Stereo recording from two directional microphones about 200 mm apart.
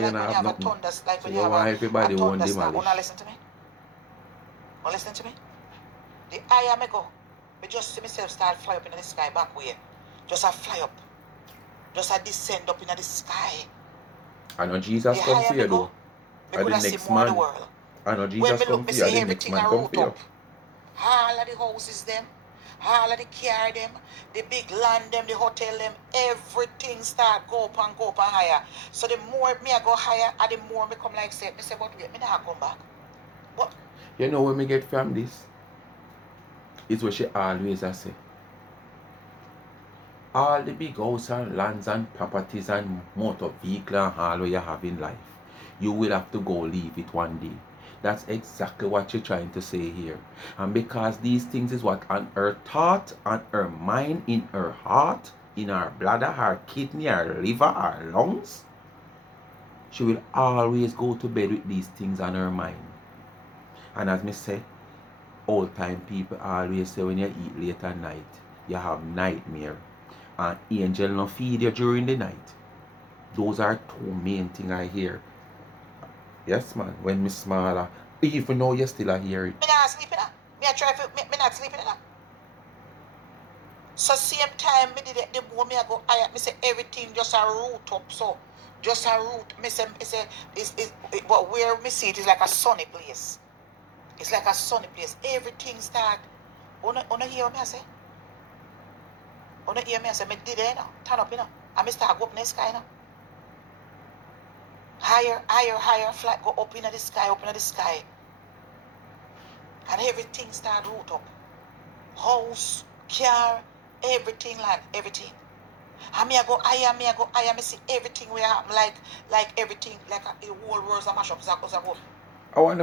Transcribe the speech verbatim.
You know, have nothing. Thunders, like so you want everybody want demolish. Wanna listen to me? Wanna listen to me? The eye me go. Me just see myself start fly up in the sky back way. Just a fly up. Just a descend up in the sky. I know Jesus the come here though. I the next man. I know Jesus come here. The next man come here. All of the houses them. All of the car them, the big land them, the hotel them, everything start go up and go up and higher. So the more me I go higher, and the more me come like say, me say, but wait, me not come back. But you know when me get from this, it's what she always a say. All the big houses and lands and properties and motor vehicle and all what you have in life, you will have to go leave it one day. That's exactly what you're trying to say here. And because these things is what on her thought, on her mind, in her heart, in her bladder, her kidney, her liver, her lungs, she will always go to bed with these things on her mind. And as me say, old time people always say when you eat late at night, you have nightmare. And angel no feed you during the night. Those are two main things I hear. Yes, man. When me smaller, even though you still hear it. Me not sleeping. Me I try to. Me, me not sleeping. So same time me did it. The more me I go higher, me say everything just a root up. So just a root. Me say, me say, is is but where me see it is like a sunny place. It's like a sunny place. Everything start. Wanna wanna hear me I say? Wanna hear me I say? Me did it now. Turn up, you know. I me start go up in the sky now. Higher, higher, higher, fly, go up in the sky, up in the sky. And everything start root up. House, car, everything, land, everything. And me I go higher, me I go higher, me see everything where I'm like, like everything, like a, the whole world is a mash up. I wonder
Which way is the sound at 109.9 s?
55° right (ahead or behind).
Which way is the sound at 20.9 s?
55° right (ahead or behind).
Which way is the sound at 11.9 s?
55° right (ahead or behind).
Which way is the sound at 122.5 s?
5° left (ahead or behind).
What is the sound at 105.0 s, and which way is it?
A woman's voice, 50° right (ahead or behind).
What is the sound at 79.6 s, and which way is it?
A woman's voice, 55° right (ahead or behind).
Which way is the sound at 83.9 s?
55° right (ahead or behind).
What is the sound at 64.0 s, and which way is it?
Speech, centre (ahead or behind).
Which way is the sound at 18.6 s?
55° right (ahead or behind).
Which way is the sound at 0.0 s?
55° right (ahead or behind).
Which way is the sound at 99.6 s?
55° right (ahead or behind).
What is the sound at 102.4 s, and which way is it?
A woman's voice, 50° right (ahead or behind).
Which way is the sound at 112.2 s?
55° right (ahead or behind).